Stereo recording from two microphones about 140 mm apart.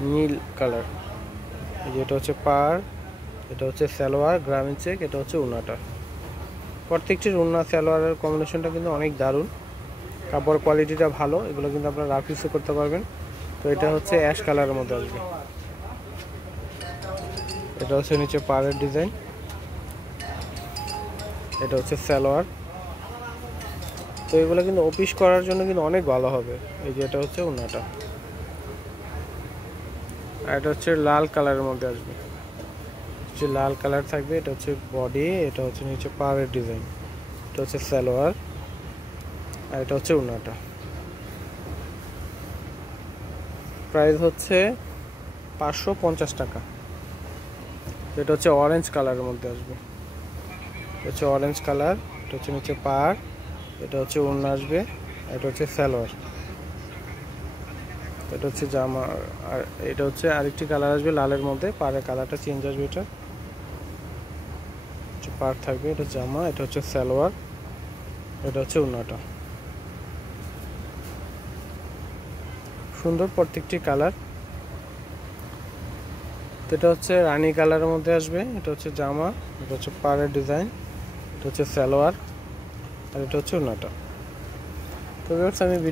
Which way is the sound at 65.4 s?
5° right (ahead or behind).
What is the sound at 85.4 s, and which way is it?
Speech, 15° left (ahead or behind).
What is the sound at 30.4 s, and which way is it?
Speech, 5° left (ahead or behind).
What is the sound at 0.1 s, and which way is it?
Speech, 10° left (ahead or behind).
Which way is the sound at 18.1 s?
5° left (ahead or behind).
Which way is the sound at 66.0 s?
5° left (ahead or behind).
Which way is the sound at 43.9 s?
20° left (ahead or behind).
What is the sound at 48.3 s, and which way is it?
Speech, 10° left (ahead or behind).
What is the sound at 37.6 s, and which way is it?
Speech, 5° left (ahead or behind).